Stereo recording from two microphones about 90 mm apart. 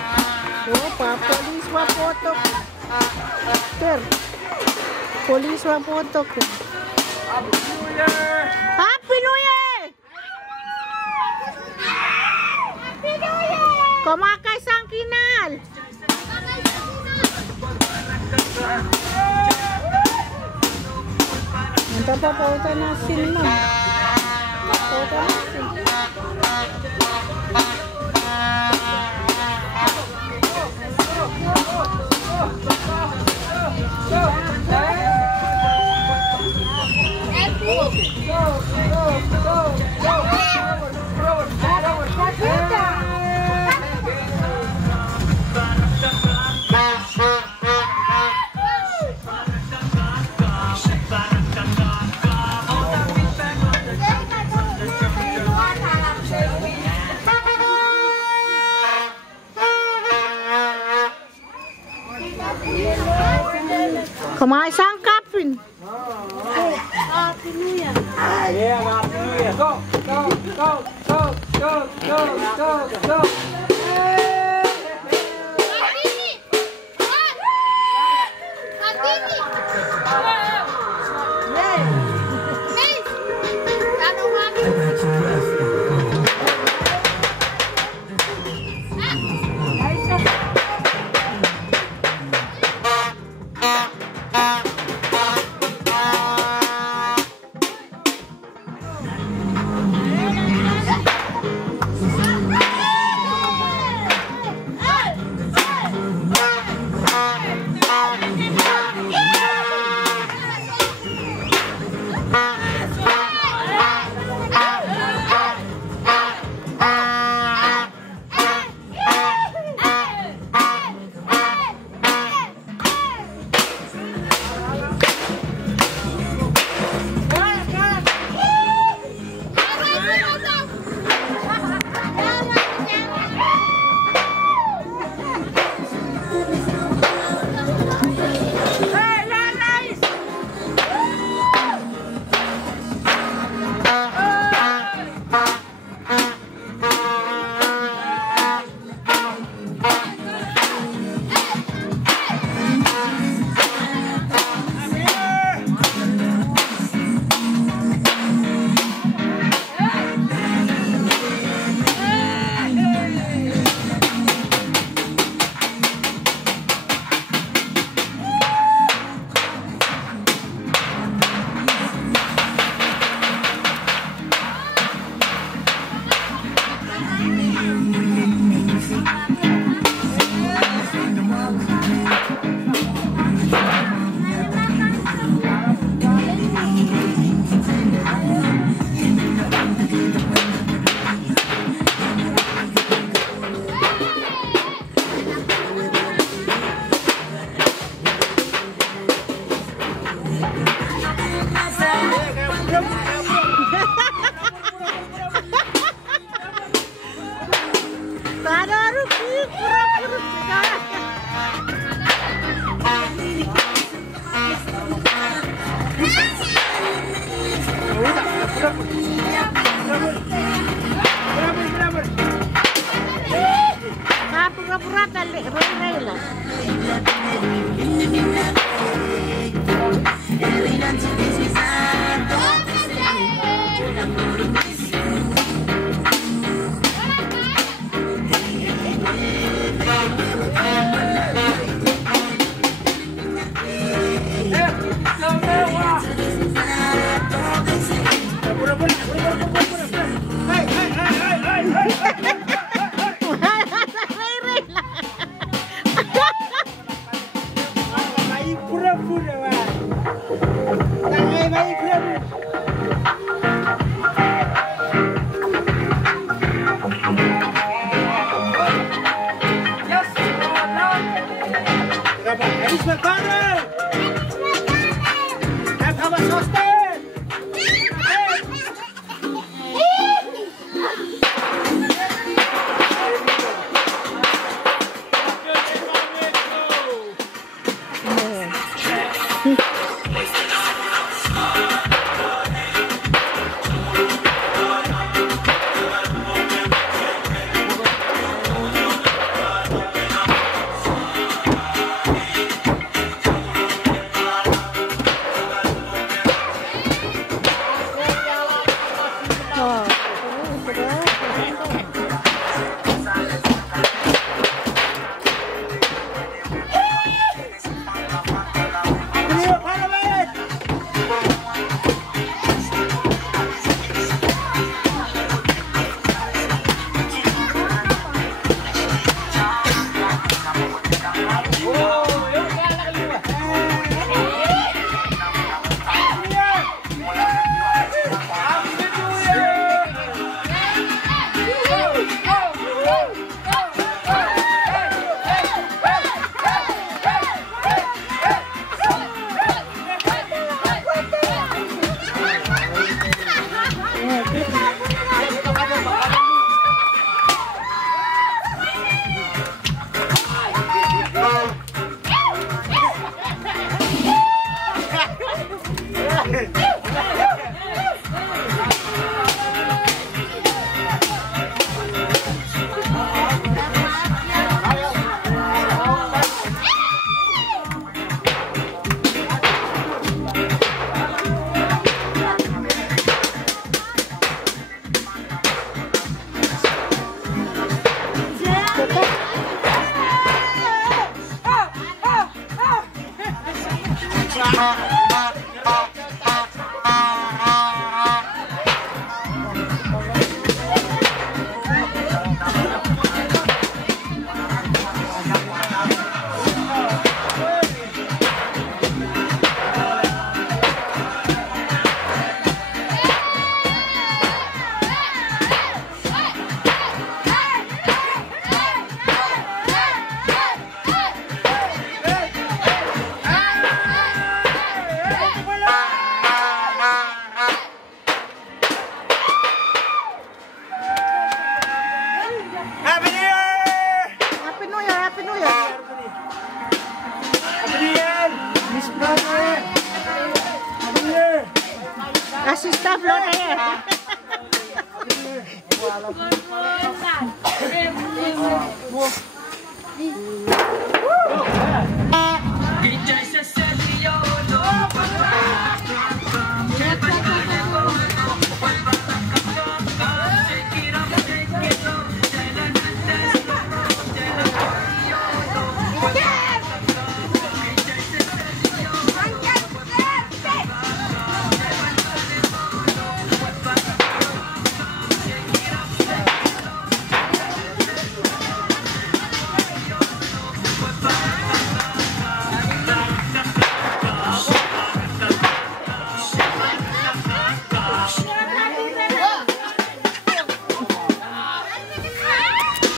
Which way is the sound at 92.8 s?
5° left (ahead or behind).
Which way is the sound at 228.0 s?
Centre (ahead or behind).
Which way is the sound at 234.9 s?
15° right (ahead or behind).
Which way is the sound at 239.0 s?
25° right (ahead or behind).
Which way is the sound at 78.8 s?
55° right (ahead or behind).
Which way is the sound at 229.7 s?
5° right (ahead or behind).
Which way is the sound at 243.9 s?
15° right (ahead or behind).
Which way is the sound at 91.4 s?
25° left (ahead or behind).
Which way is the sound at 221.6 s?
20° right (ahead or behind).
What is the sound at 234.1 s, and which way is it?
Music, 15° right (ahead or behind).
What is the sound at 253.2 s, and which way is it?
Music, 15° right (ahead or behind).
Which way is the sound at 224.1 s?
Centre (ahead or behind).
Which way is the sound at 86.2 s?
25° left (ahead or behind).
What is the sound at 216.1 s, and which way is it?
Music, 5° right (ahead or behind).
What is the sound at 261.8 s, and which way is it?
Music, 15° right (ahead or behind).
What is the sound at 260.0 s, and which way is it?
Speech, 15° right (ahead or behind).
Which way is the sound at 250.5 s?
10° right (ahead or behind).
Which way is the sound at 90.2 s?
30° left (ahead or behind).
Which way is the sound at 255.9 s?
5° right (ahead or behind).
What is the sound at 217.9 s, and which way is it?
Music, 25° right (ahead or behind).